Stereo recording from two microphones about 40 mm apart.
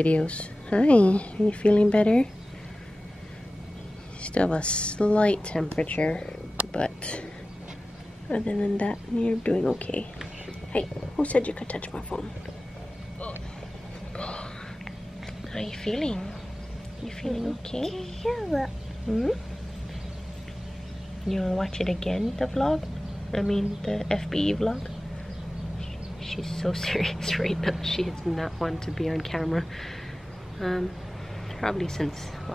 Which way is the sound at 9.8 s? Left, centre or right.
Left.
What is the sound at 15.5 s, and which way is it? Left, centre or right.
A woman's voice, centre.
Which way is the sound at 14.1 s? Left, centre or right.
Left.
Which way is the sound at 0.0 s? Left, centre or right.
Left.